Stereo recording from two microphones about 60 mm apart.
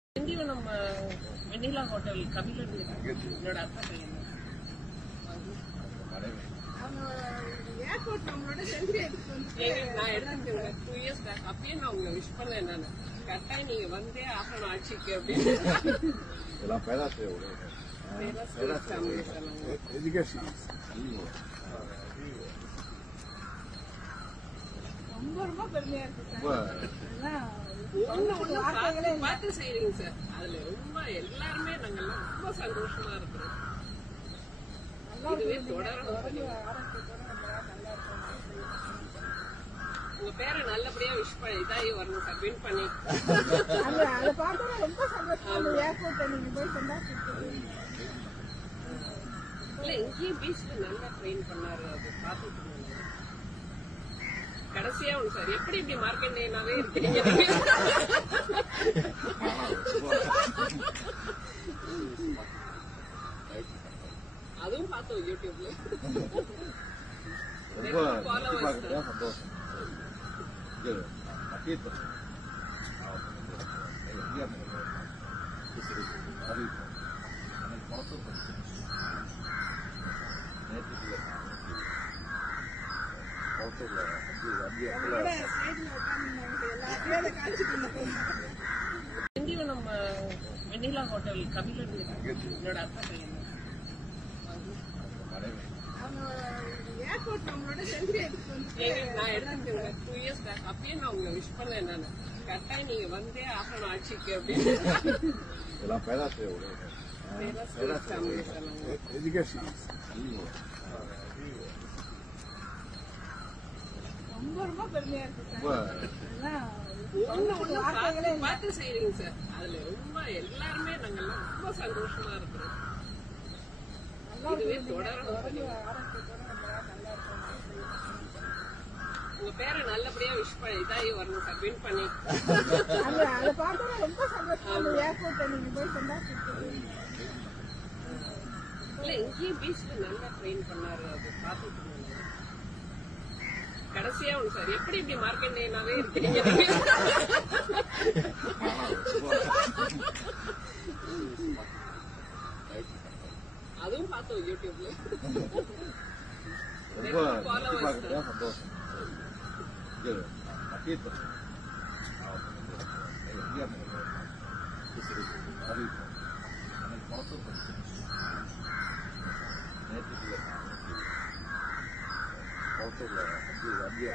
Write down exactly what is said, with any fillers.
திண்டிவனம் வெண்ணிலா hotel Kabilan என்னோட அக்கா பையன். நான் எடுத்துக்கிறேன் டூ இயர்ஸ் பேக். அப்பயே நான் உங்களை விஷ் பண்ணேன். நான் கரெக்டாக நீங்க வந்தே ஆகணும் ஆட்சிக்கு அப்படின்னு. ரொம்ப ரொம்ப பெருமையா இருக்கு. பார்த்து செய்றீங்க சார். அதுல ரொம்ப எல்லாருமே நாங்க ரொம்ப சந்தோஷமா இருக்கிறோம். இதுவே தொடரணும். உங்க பேரை நல்லபடியா விஷ் பண்ணி இதாகி வரணும் சார். வின் பண்ணி அதை பார்த்தா ரொம்ப சந்தோஷம். இல்ல இங்கேயும் பீச்ல நல்லா ட்ரெயின் பண்ணாரு. அது பார்த்துட்டு கடைசியா ஒண்ணு சார், எப்படி இப்படி மார்க்கெண்டேனாவே இருக்கீங்க. அதுவும் பார்த்தோம் யூடியூப்ல. திண்டிவனம் வெண்ணிலா ஹோட்டல் கபிலன் என்னோட அக்கா பையன். நான் எடுத்துக்கிறேன் டூ இயர்ஸ் பேக். அப்பயே நான் உங்களை விஷ் பண்ணேன். நான் கரெக்டாக நீங்க வந்தே ஆகணும் ஆட்சிக்கு அப்படின்னு. ரொம்ப ரொம்ப பெருமையா இருக்கு. பார்த்து செய்றீங்க சார். அதுல ரொம்ப எல்லாருமே நாங்க ரொம்ப சந்தோஷமா இருக்கிறோம். இதுவே தொடரணும். உங்க பேரை நல்லபடியா விஷ் பண்ணி இதாகி வரணும் சார். வின் பண்ணி அதை பார்த்தா ரொம்ப சந்தோஷம். இல்ல இங்கேயும் பீச்ல நல்லா ட்ரெயின் பண்ணாரு. அது பார்த்துட்டு கடைசியா ஒண்ணு சார், எப்படி இப்படி மார்க்கெண்டேனாவே இருக்கீங்க. அதுவும் பார்த்தோம் யூடியூப்ல.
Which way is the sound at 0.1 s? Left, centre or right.
Centre.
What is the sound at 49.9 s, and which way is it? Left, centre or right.
Speech, centre.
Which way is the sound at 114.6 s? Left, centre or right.
Centre.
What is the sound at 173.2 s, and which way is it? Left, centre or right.
Speech, centre.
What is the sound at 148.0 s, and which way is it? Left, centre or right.
Snicker, left.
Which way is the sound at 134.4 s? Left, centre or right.
Centre.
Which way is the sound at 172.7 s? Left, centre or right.
Right.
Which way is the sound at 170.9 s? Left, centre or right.
Right.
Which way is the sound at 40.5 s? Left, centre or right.
Centre.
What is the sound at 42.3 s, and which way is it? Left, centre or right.
Speech, centre.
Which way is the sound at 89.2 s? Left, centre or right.
Centre.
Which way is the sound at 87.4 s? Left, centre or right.
Right.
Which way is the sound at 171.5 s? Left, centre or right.
Centre.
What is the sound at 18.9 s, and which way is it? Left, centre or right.
Speech, centre.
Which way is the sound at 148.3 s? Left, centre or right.
Centre.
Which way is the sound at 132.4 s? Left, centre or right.
Right.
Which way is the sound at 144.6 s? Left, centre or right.
Right.